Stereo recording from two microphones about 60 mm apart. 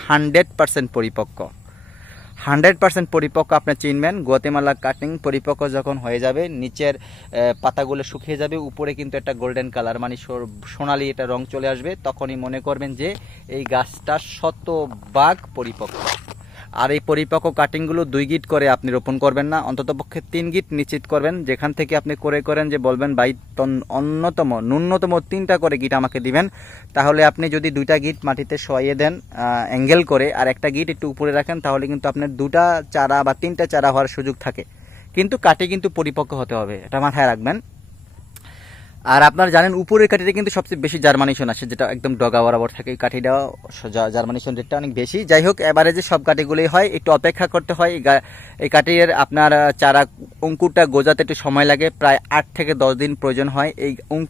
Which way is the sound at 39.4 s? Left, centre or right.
Left.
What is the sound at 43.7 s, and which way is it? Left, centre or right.
Speech, left.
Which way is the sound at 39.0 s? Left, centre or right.
Centre.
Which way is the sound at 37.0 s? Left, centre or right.
Left.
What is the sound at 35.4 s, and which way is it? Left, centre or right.
Speech, centre.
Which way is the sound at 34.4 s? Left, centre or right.
Left.